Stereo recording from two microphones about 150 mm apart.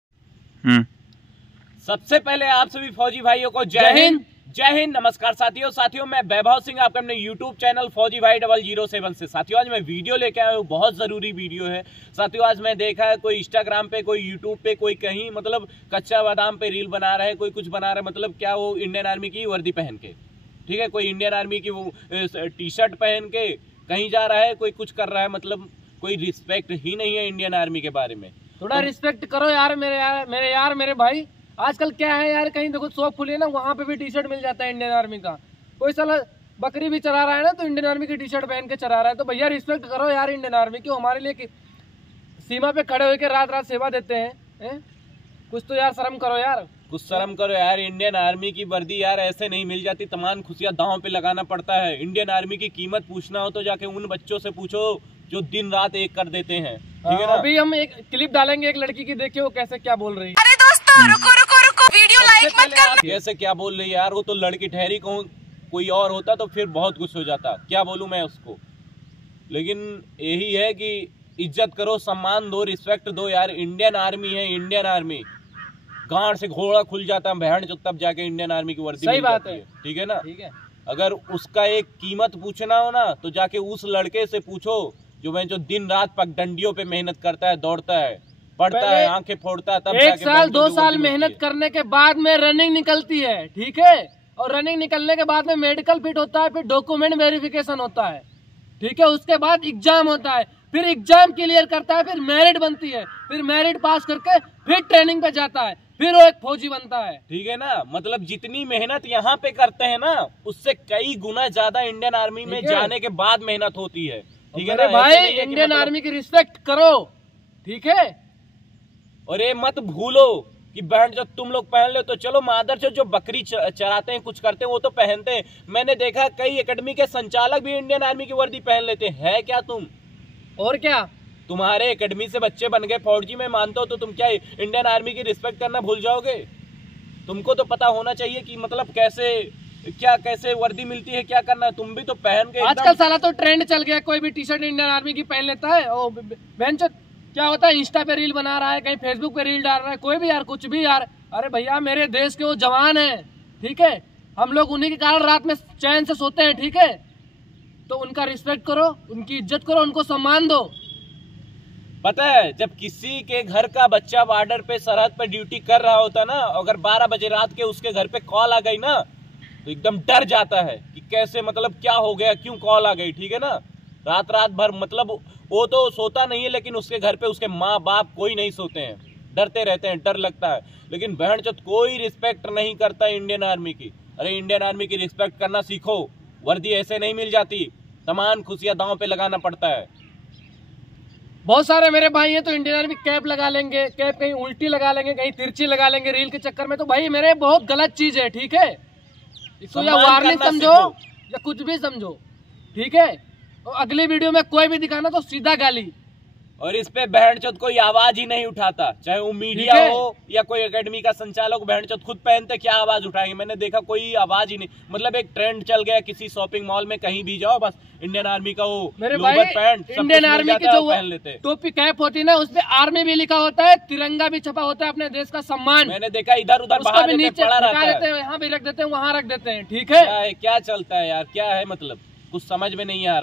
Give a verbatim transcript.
सबसे पहले आप सभी फौजी भाइयों को जय हिंद, जय हिंद, नमस्कार साथियों। साथियों मैं वैभव सिंह, आपका अपने यूट्यूब चैनल फौजी भाई डबल जीरो सेवन से। साथियों आज मैं वीडियो लेके आया हूँ, बहुत ज़रूरी वीडियो है। साथियों आज मैं देखा है कोई इंस्टाग्राम पे, कोई यूट्यूब पे, कोई कहीं मतलब कच्चा बादाम पे रील बना रहा है, कोई कुछ बना रहा है, मतलब क्या वो इंडियन आर्मी की वर्दी पहन के, ठीक है, कोई इंडियन आर्मी की वो टी शर्ट पहन के कहीं जा रहा है, कोई कुछ कर रहा है, मतलब कोई रिस्पेक्ट ही नहीं है इंडियन आर्मी के बारे में। थोड़ा तो, रिस्पेक्ट करो यार मेरे यार मेरे यार मेरे भाई। आजकल क्या है यार, कहीं देखो शॉप खुली है ना, वहाँ पे भी टी शर्ट मिल जाता है इंडियन आर्मी का। कोई साला बकरी भी चला रहा है ना, तो इंडियन आर्मी की टी शर्ट पहन के चला रहा है। तो भैया रिस्पेक्ट करो यार इंडियन आर्मी की, हमारे लिए सीमा पे खड़े होकर रात रात सेवा देते हैं, है? कुछ तो यार शर्म करो यार, कुछ शर्म करो यार। इंडियन आर्मी की वर्दी यार ऐसे नहीं मिल जाती, तमाम खुशियाँ दांव पे लगाना पड़ता है। इंडियन आर्मी की कीमत पूछना हो तो जाके उन बच्चों से पूछो जो दिन रात एक कर देते हैं, ठीक है ना। अभी हम एक क्लिप डालेंगे एक लड़की की, देखिए वो कैसे क्या बोल रही है। अरे दोस्तों रुको रुको रुको, वीडियो लाइक मत करना। कैसे क्या बोल रही है यार, वो तो लड़की ठहरी, को कोई और होता तो फिर बहुत कुछ हो जाता, क्या बोलूं मैं उसको। लेकिन यही है कि इज्जत करो, सम्मान दो, रिस्पेक्ट दो यार। इंडियन आर्मी है, इंडियन आर्मी। गांड से घोड़ा खुल जाता है बहन जो, तब जाके इंडियन आर्मी की वर्दी मिल जाती है, ठीक है ना। ठीक है, अगर उसका एक कीमत पूछना हो ना तो जाके उस लड़के से पूछो जो मैं जो दिन रात पगडंडियों पे मेहनत करता है, दौड़ता है, पढ़ता है, आंखें फोड़ता है, तब एक साल दो साल मेहनत करने के बाद में रनिंग निकलती है, ठीक है। और रनिंग निकलने के बाद में मेडिकल फिट होता है, फिर डॉक्यूमेंट वेरिफिकेशन होता है, ठीक है। उसके बाद एग्जाम होता है, फिर एग्जाम क्लियर करता है, फिर मेरिट बनती है, फिर मेरिट पास करके फिर ट्रेनिंग पे जाता है, फिर वो एक फौजी बनता है, ठीक है ना। मतलब जितनी मेहनत यहाँ पे करते हैं ना, उससे कई गुना ज्यादा इंडियन आर्मी में जाने के बाद मेहनत होती है, ठीक है ना भाई। इंडियन मतलब... आर्मी की रिस्पेक्ट करो, ठीक है। और ये मत भूलो कि बैंड जो तुम लोग पहन ले तो चलो, मादर से जो बकरी चराते हैं, कुछ करते हैं, वो तो पहनते हैं। मैंने देखा कई एकेडमी के संचालक भी इंडियन आर्मी की वर्दी पहन लेते हैं। है क्या तुम? और क्या तुम्हारे एकेडमी से बच्चे बन गए फौजी, में मानता हूँ, तो तुम क्या इंडियन आर्मी की रिस्पेक्ट करना भूल जाओगे? तुमको तो पता होना चाहिए कि मतलब कैसे क्या कैसे वर्दी मिलती है, क्या करना है। तुम भी तो पहन के, आजकल साला तो ट्रेंड चल गया, कोई भी टी शर्ट इंडियन आर्मी की पहन लेता है। ओ बहन क्या होता है, इंस्टा पे रील बना रहा है, कहीं फेसबुक पे रील डाल रहा है, कोई भी यार कुछ भी यार। अरे भैया मेरे देश के वो जवान है, ठीक है, हम लोग उन्हीं के कारण रात में चैन से सोते हैं, ठीक है। तो उनका रिस्पेक्ट करो, उनकी इज्जत करो, उनको सम्मान दो। पता है जब किसी के घर का बच्चा बॉर्डर पे सरहद पे ड्यूटी कर रहा होता ना, अगर बारह बजे रात के उसके घर पे कॉल आ गई ना, तो एकदम डर जाता है कि कैसे, मतलब क्या हो गया, क्यों कॉल आ गई, ठीक है ना। रात रात भर मतलब वो तो सोता नहीं है, लेकिन उसके घर पे उसके माँ बाप कोई नहीं सोते हैं, डरते रहते हैं, डर लगता है। लेकिन बहन चोद कोई रिस्पेक्ट नहीं करता इंडियन आर्मी की। अरे इंडियन आर्मी की रिस्पेक्ट करना सीखो, वर्दी ऐसे नहीं मिल जाती, तमाम खुशियां दांव पे लगाना पड़ता है। बहुत सारे मेरे भाई हैं तो इंडियन आर्मी कैप लगा लेंगे, कैप कहीं उल्टी लगा लेंगे, कहीं तिरछी लगा लेंगे रील के चक्कर में। तो भाई मेरे बहुत गलत चीज है, ठीक है। इसको या वार्निंग समझो या कुछ भी समझो, ठीक है। और अगली वीडियो में कोई भी दिखाना तो सीधा गाली। और इस पे बहन चौथ कोई आवाज ही नहीं उठाता, चाहे वो मीडिया हो या कोई एकेडमी का संचालक। बहन चौथ खुद पहनते, क्या आवाज उठाएंगे? मैंने देखा कोई आवाज ही नहीं। मतलब एक ट्रेंड चल गया, किसी शॉपिंग मॉल में कहीं भी जाओ, बस इंडियन आर्मी का वो लोवर पैंट, इंडियन आर्मी की जो पहन लेते, टोपी कैप होती है ना, उसपे आर्मी भी लिखा होता है, तिरंगा भी छपा होता है, अपने देश का सम्मान। मैंने देखा इधर उधर बाहर नीचे पड़ा रहता है, यहाँ भी रख देते हैं, वहाँ रख देते हैं, ठीक है। क्या चलता है यार, क्या है मतलब, कुछ समझ में नहीं आ रहा।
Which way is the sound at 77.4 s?
45° left (ahead or behind).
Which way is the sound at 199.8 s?
Centre (ahead or behind).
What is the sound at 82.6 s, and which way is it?
A man's voice, 45° left (ahead or behind).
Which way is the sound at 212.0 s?
10° left (ahead or behind).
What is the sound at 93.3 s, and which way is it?
Speech, 5° right (ahead or behind).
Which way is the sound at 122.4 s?
40° left (ahead or behind).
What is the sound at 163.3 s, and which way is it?
Speech, 45° left (ahead or behind).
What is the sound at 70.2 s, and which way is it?
A man's voice, 5° left (ahead or behind).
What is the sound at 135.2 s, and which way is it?
Speech, 50° left (ahead or behind).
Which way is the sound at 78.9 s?
Centre (ahead or behind).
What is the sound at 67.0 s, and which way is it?
A man's voice, 45° left (ahead or behind).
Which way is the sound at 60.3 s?
25° left (ahead or behind).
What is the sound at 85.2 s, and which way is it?
A man's voice, 45° left (ahead or behind).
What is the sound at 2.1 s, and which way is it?
A man's voice, 5° left (ahead or behind).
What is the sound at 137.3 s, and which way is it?
Speech, 40° left (ahead or behind).